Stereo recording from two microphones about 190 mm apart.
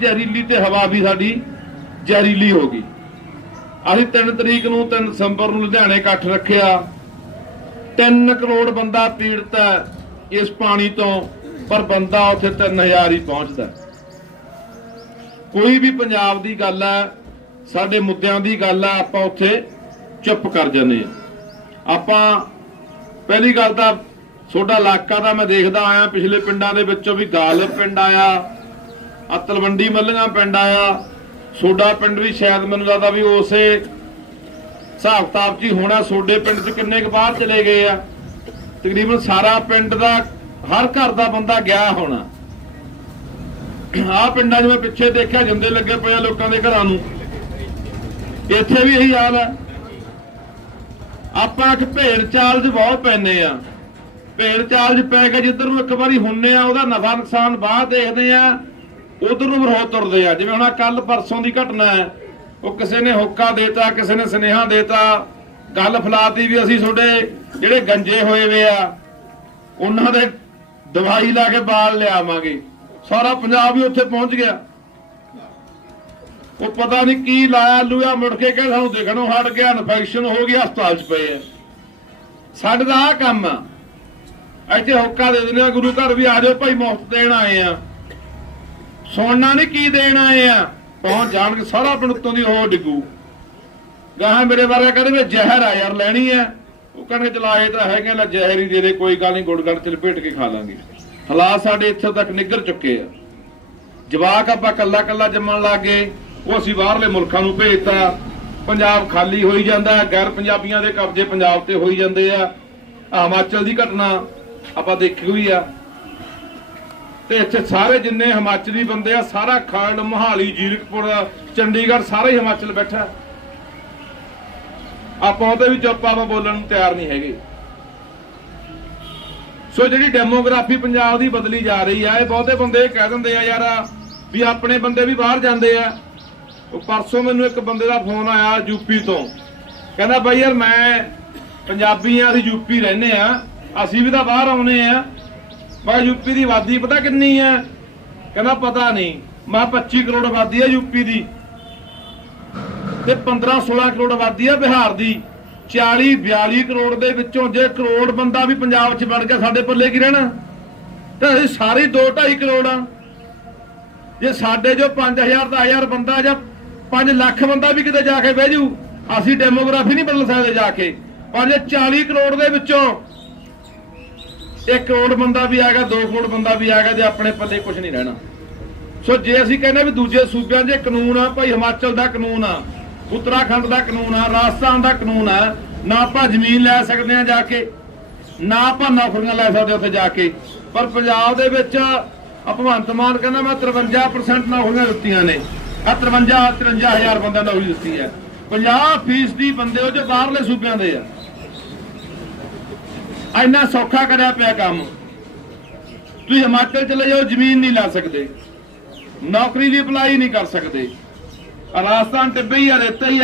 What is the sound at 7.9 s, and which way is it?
Speech, 40° right (ahead or behind).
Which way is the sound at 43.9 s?
40° right (ahead or behind).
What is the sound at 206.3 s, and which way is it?
A man's voice, 45° right (ahead or behind).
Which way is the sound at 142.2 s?
30° right (ahead or behind).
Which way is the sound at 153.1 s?
40° right (ahead or behind).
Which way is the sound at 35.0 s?
45° right (ahead or behind).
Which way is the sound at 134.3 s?
30° right (ahead or behind).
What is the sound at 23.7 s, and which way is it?
A man's voice, 40° right (ahead or behind).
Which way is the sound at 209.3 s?
40° right (ahead or behind).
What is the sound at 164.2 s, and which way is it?
A man's voice, 45° right (ahead or behind).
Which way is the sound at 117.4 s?
30° right (ahead or behind).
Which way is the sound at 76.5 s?
40° right (ahead or behind).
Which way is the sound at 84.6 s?
40° right (ahead or behind).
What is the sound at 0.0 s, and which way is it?
Speech, 45° right (ahead or behind).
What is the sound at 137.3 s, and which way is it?
A man's voice, 20° right (ahead or behind).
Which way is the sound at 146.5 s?
20° right (ahead or behind).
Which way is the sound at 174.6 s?
45° right (ahead or behind).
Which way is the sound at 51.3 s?
40° right (ahead or behind).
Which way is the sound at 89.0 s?
40° right (ahead or behind).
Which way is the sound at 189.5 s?
45° right (ahead or behind).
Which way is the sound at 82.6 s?
40° right (ahead or behind).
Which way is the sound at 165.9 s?
45° right (ahead or behind).